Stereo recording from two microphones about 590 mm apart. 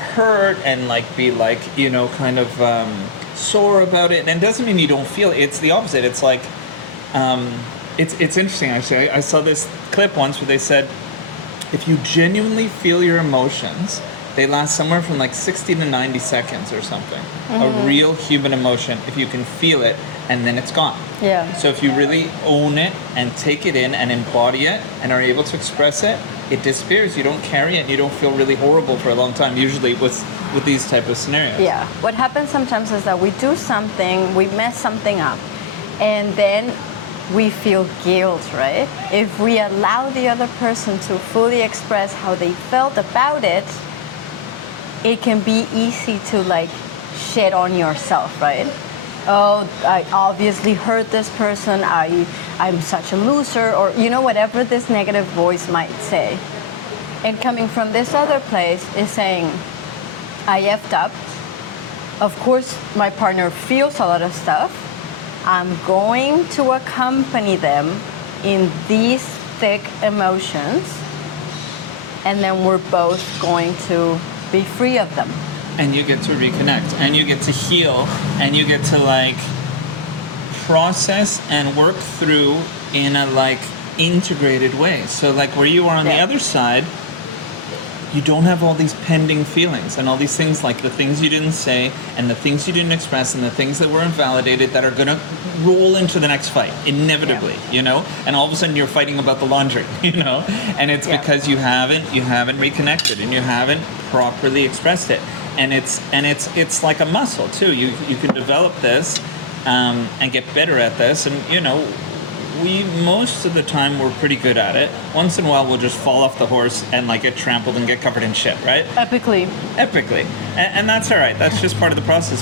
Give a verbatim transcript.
hurt and like be like, you know, kind of um, sore about it. And it doesn't mean you don't feel it. It's the opposite. It's like, um, it's it's interesting actually. I, I saw this clip once where they said, if you genuinely feel your emotions, they last somewhere from like sixty to ninety seconds or something. Mm-hmm. A real human emotion, if you can feel it, and then it's gone. Yeah. So if you really own it and take it in and embody it and are able to express it, it disappears. You don't carry it and you don't feel really horrible for a long time, usually with, with these type of scenarios. Yeah. What happens sometimes is that we do something, we mess something up, and then we feel guilt, right? If we allow the other person to fully express how they felt about it, it can be easy to like shit on yourself, right? Oh, I obviously hurt this person, I, I'm such a loser, or you know, whatever this negative voice might say. And coming from this other place is saying, I effed up. Of course, my partner feels a lot of stuff. I'm going to accompany them in these thick emotions, and then we're both going to be free of them. And you get to reconnect, and you get to heal, and you get to like process and work through in a like integrated way. So like where you are on yeah. the other side, you don't have all these pending feelings and all these things like the things you didn't say and the things you didn't express and the things that were invalidated that are going to roll into the next fight inevitably, yeah. you know, and all of a sudden you're fighting about the laundry, you know, and it's yeah. because you haven't you haven't reconnected and you haven't properly expressed it. And it's and it's it's like a muscle too. You you can develop this um, and get better at this. And you know, we most of the time we're pretty good at it. Once in a while, we'll just fall off the horse and like get trampled and get covered in shit, right? Epically. Epically, and, and that's all right. That's just part of the process.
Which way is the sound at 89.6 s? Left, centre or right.
Right.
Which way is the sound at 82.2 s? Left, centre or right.
Right.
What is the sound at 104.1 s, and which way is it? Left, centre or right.
Speech, right.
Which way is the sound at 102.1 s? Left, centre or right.
Right.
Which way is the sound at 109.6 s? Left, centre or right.
Right.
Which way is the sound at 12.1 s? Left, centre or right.
Right.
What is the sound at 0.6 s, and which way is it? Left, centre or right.
Speech, right.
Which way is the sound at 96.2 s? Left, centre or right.
Right.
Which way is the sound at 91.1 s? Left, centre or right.
Right.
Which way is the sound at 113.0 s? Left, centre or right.
Right.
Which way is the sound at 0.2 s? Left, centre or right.
Right.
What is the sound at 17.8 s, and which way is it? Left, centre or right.
Speech, right.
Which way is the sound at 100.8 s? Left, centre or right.
Right.